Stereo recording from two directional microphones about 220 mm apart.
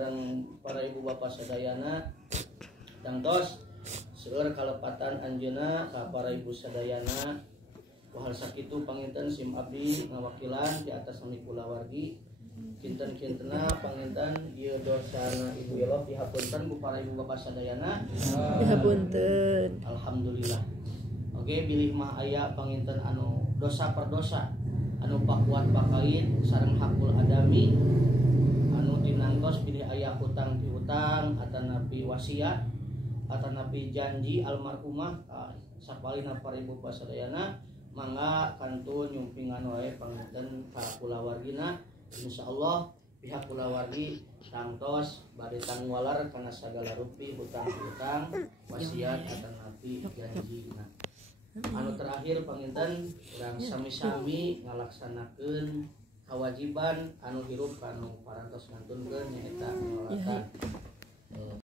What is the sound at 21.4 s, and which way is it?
Speech, 20° right (ahead or behind).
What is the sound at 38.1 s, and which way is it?
Speech, 20° right (ahead or behind).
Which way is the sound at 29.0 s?
20° right (ahead or behind).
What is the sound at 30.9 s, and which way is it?
Speech, 20° right (ahead or behind).